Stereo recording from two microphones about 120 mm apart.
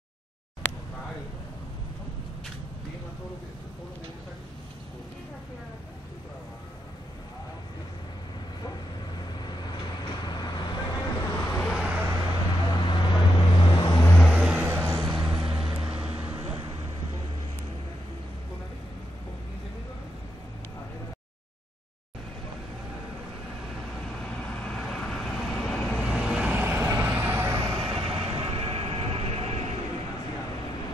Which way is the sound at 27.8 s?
50° right (ahead or behind).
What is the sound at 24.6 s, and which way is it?
Vehicle, 5° left (ahead or behind).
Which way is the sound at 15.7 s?
5° right (ahead or behind).